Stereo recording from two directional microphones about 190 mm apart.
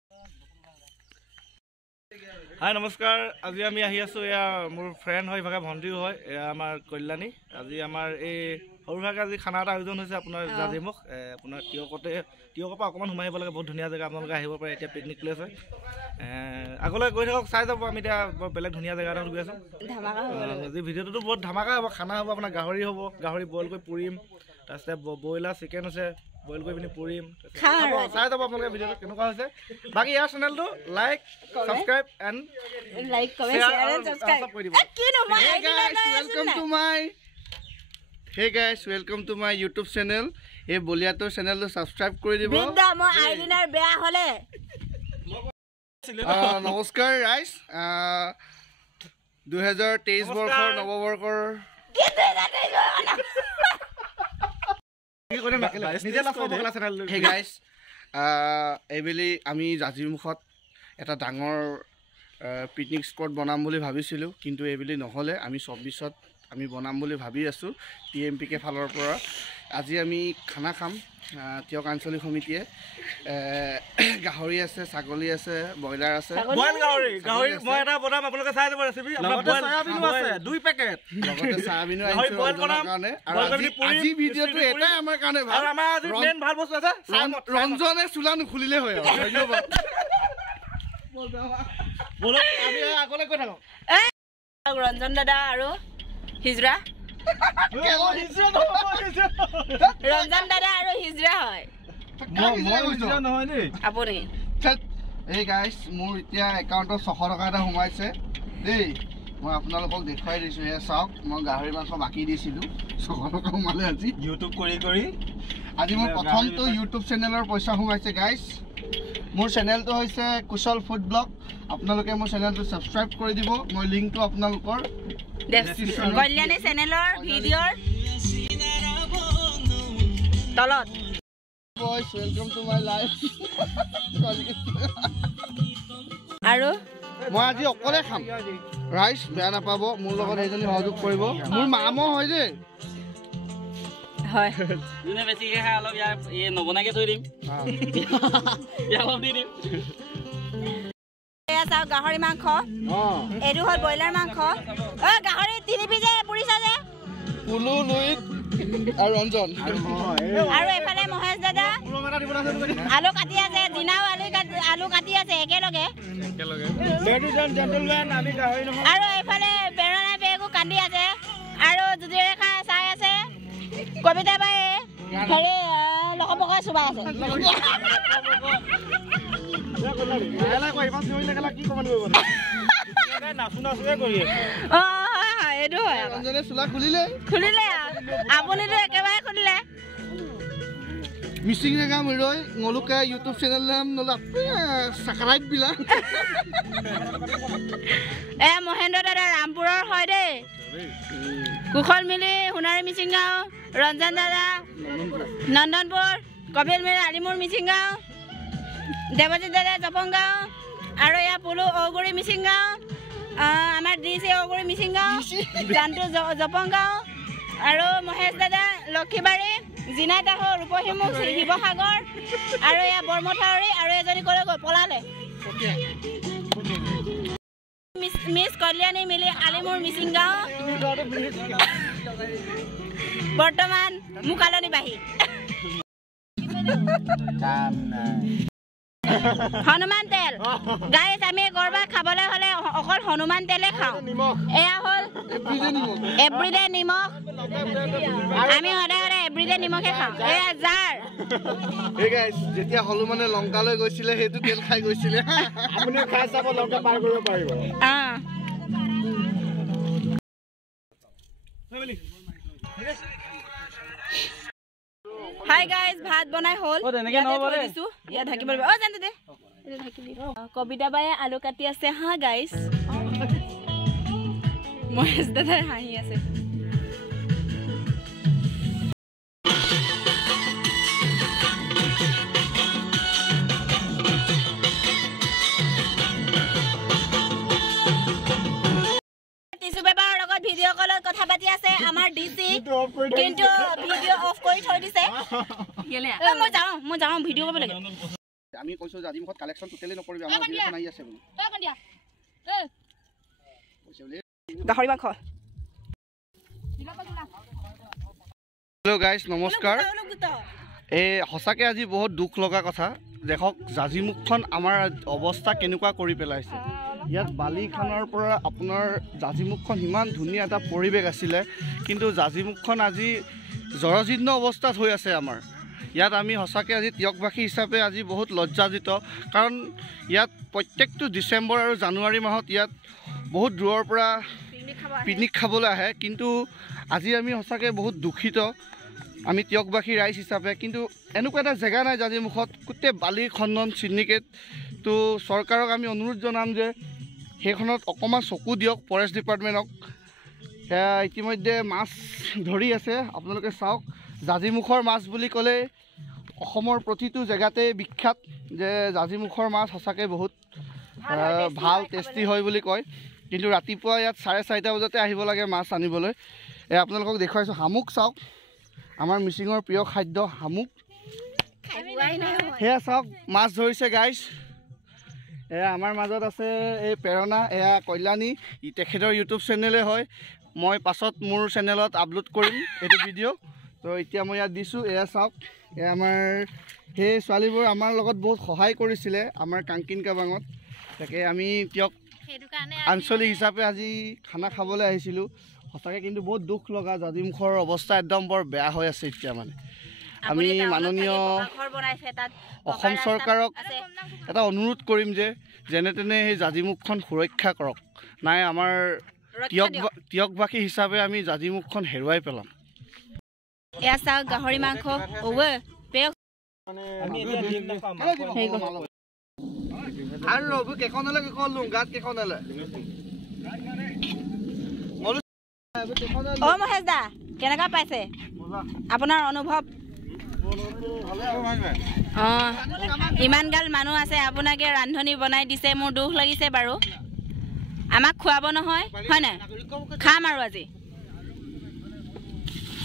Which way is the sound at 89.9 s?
40° right (ahead or behind).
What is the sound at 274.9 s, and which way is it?
Speech, 20° right (ahead or behind).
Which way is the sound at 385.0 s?
40° right (ahead or behind).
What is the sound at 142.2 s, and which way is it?
Speech, centre (ahead or behind).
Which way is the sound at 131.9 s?
20° left (ahead or behind).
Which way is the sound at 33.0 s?
20° right (ahead or behind).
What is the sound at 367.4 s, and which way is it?
Speech, 20° right (ahead or behind).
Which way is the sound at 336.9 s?
5° left (ahead or behind).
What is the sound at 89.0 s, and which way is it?
Speech, 25° right (ahead or behind).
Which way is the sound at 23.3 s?
5° right (ahead or behind).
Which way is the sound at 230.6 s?
20° left (ahead or behind).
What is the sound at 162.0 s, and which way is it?
Speech, 30° left (ahead or behind).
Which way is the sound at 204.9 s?
55° right (ahead or behind).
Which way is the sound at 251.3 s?
25° right (ahead or behind).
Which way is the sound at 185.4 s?
5° right (ahead or behind).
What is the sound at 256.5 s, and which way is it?
Speech, 40° right (ahead or behind).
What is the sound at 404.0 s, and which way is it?
Speech, 10° right (ahead or behind).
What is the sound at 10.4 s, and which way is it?
A woman's voice, 25° right (ahead or behind).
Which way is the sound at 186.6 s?
15° left (ahead or behind).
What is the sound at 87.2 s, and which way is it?
Speech, 10° right (ahead or behind).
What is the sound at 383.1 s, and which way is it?
Speech, 10° right (ahead or behind).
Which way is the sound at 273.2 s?
35° right (ahead or behind).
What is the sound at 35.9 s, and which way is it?
Speech, 15° right (ahead or behind).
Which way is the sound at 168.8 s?
Centre (ahead or behind).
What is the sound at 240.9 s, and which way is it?
Speech, 10° left (ahead or behind).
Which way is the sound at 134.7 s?
25° left (ahead or behind).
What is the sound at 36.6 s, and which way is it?
Speech, 5° right (ahead or behind).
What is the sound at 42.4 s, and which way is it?
Speech, 20° right (ahead or behind).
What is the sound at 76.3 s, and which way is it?
Speech, 15° right (ahead or behind).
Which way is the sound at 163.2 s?
5° left (ahead or behind).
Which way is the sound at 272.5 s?
65° right (ahead or behind).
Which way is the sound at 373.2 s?
20° right (ahead or behind).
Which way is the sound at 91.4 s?
55° right (ahead or behind).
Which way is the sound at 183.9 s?
45° left (ahead or behind).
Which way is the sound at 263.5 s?
10° right (ahead or behind).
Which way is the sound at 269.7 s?
10° left (ahead or behind).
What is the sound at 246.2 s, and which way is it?
Speech, 15° left (ahead or behind).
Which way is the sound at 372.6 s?
10° right (ahead or behind).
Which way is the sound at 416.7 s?
35° left (ahead or behind).